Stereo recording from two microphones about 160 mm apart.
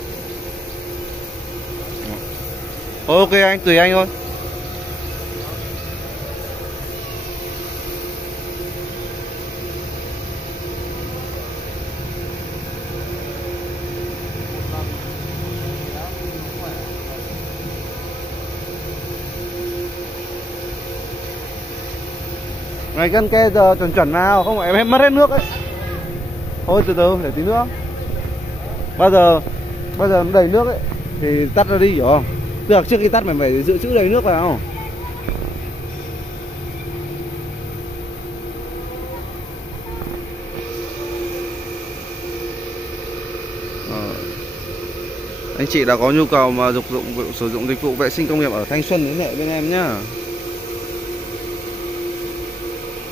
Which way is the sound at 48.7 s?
30° left (ahead or behind).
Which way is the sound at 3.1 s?
15° left (ahead or behind).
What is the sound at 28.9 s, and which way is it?
Speech, 10° left (ahead or behind).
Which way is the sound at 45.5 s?
15° left (ahead or behind).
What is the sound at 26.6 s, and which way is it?
Speech, 20° left (ahead or behind).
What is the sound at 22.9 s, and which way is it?
Speech, 25° left (ahead or behind).